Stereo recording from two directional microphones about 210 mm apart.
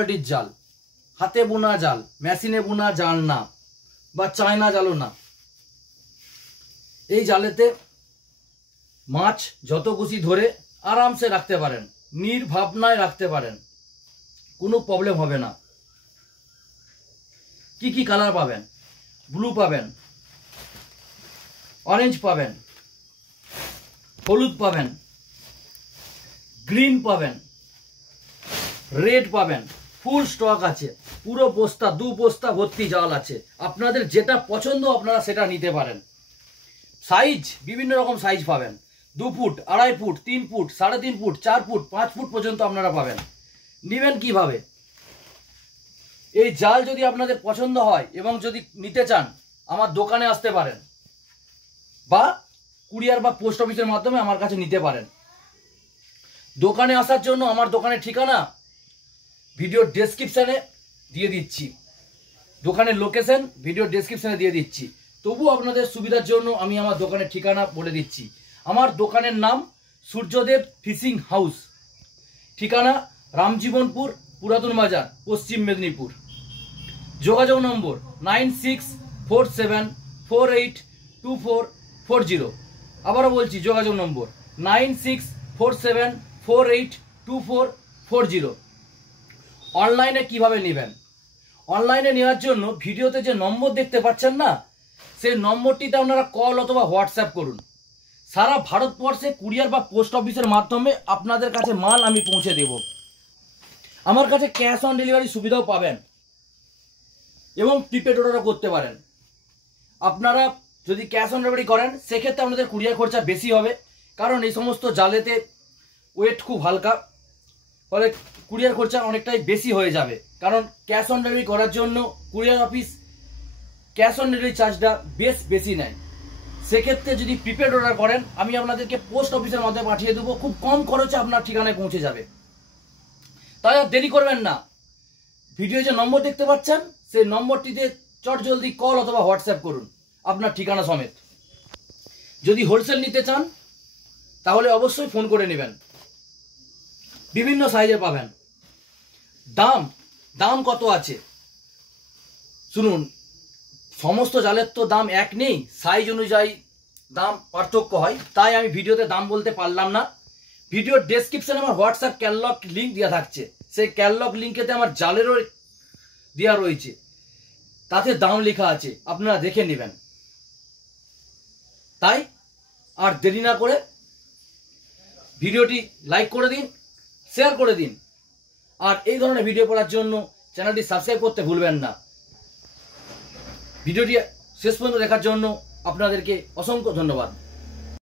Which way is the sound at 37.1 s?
Centre (ahead or behind).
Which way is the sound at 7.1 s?
15° left (ahead or behind).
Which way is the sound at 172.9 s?
20° right (ahead or behind).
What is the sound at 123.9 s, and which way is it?
Speech, 5° right (ahead or behind).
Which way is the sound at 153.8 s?
5° right (ahead or behind).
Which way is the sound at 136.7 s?
15° right (ahead or behind).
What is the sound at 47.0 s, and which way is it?
Speech, centre (ahead or behind).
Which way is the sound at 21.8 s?
5° left (ahead or behind).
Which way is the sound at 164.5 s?
10° right (ahead or behind).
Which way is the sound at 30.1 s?
5° left (ahead or behind).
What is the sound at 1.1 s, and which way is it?
Speech, 15° left (ahead or behind).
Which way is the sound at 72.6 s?
5° left (ahead or behind).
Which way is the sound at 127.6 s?
5° left (ahead or behind).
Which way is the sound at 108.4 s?
20° right (ahead or behind).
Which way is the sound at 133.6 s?
Centre (ahead or behind).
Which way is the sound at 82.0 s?
Centre (ahead or behind).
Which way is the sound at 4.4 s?
20° left (ahead or behind).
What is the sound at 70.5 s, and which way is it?
Speech, 10° left (ahead or behind).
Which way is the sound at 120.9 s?
20° right (ahead or behind).